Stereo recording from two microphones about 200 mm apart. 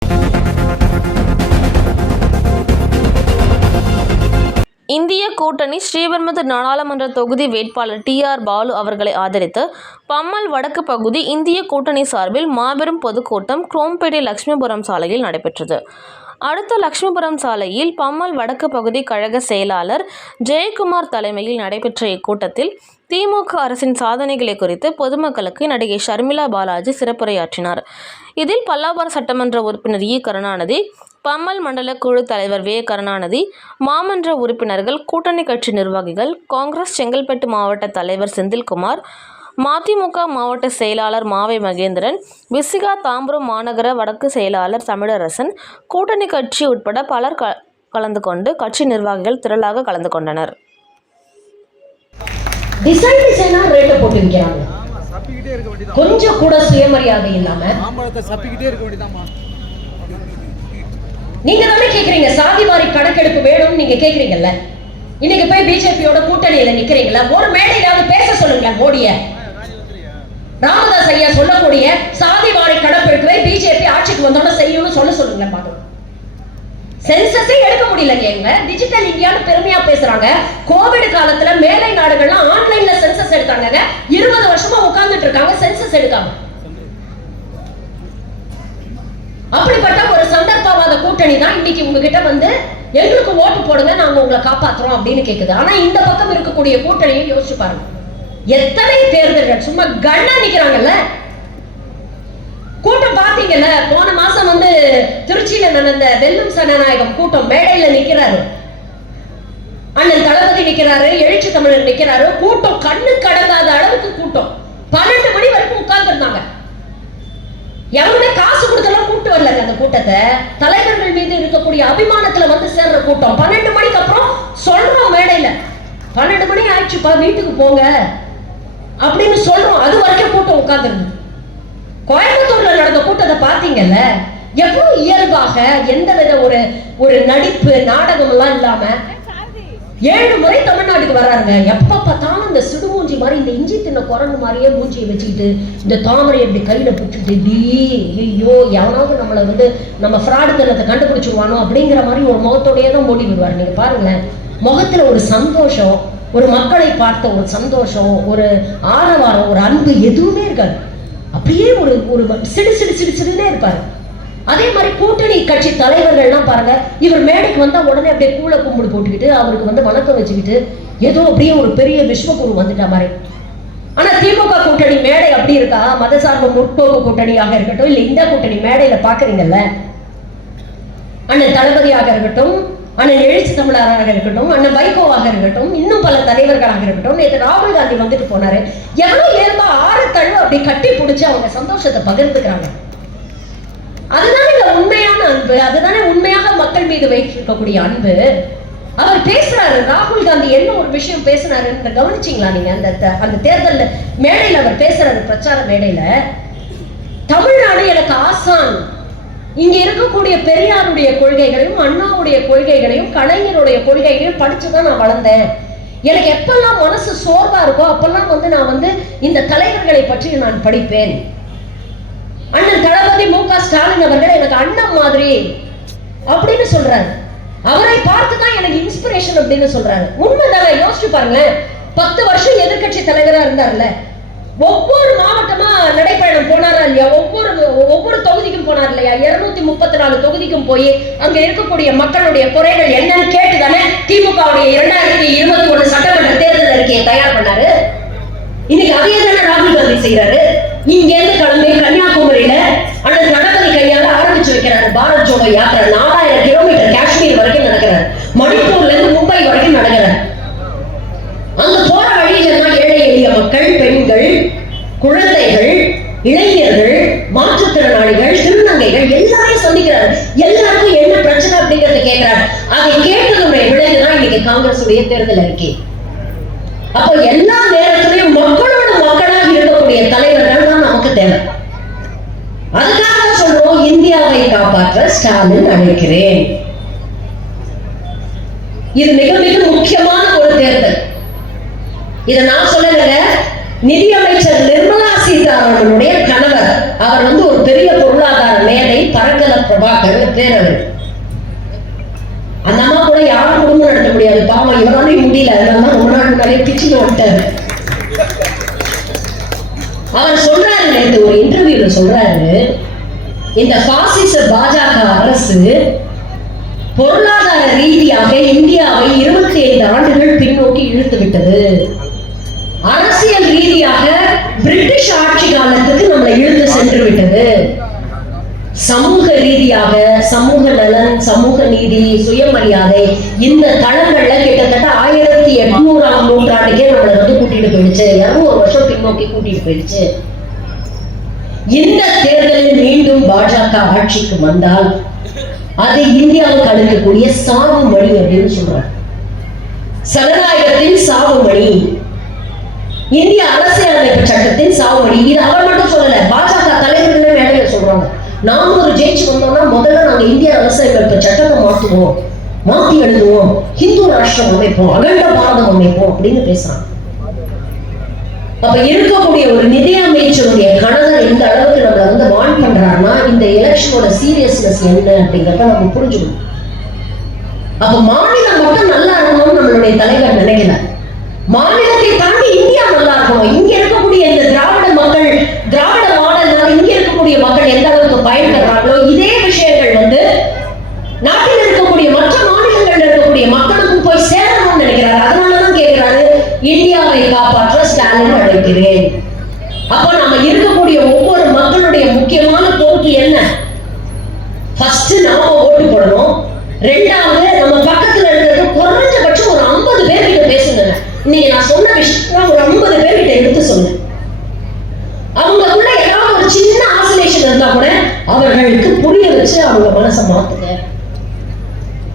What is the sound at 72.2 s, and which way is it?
A woman's voice, 55° left (ahead or behind).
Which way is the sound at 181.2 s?
55° left (ahead or behind).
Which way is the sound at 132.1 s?
50° left (ahead or behind).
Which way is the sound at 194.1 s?
55° left (ahead or behind).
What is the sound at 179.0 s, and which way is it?
A woman's voice, 50° left (ahead or behind).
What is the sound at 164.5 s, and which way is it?
A woman's voice, 55° left (ahead or behind).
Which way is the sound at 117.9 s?
55° left (ahead or behind).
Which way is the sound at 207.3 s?
55° left (ahead or behind).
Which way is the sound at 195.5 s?
55° left (ahead or behind).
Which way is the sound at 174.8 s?
55° left (ahead or behind).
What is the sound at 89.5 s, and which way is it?
A woman's voice, 55° left (ahead or behind).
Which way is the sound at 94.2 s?
55° left (ahead or behind).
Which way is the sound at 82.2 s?
55° left (ahead or behind).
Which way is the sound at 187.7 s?
55° left (ahead or behind).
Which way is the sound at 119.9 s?
55° left (ahead or behind).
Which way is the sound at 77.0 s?
55° left (ahead or behind).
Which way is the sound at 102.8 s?
50° left (ahead or behind).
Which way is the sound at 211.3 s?
55° left (ahead or behind).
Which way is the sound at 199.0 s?
55° left (ahead or behind).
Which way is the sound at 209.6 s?
55° left (ahead or behind).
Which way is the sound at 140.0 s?
55° left (ahead or behind).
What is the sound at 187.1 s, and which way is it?
A woman's voice, 50° left (ahead or behind).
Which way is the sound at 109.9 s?
55° left (ahead or behind).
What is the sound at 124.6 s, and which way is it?
A woman's voice, 50° left (ahead or behind).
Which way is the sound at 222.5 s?
50° left (ahead or behind).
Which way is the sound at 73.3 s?
55° left (ahead or behind).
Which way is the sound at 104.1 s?
55° left (ahead or behind).